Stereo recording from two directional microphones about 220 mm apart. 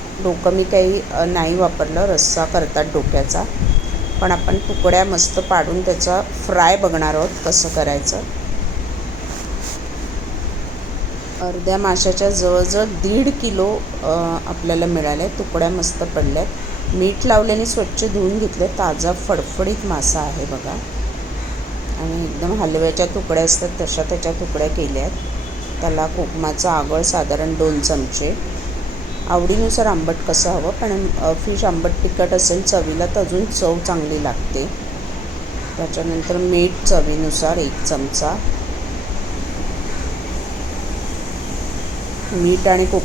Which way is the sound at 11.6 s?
15° right (ahead or behind).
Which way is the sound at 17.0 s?
15° right (ahead or behind).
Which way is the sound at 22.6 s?
15° right (ahead or behind).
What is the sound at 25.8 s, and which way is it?
Speech, 15° right (ahead or behind).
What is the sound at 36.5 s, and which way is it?
Speech, 15° right (ahead or behind).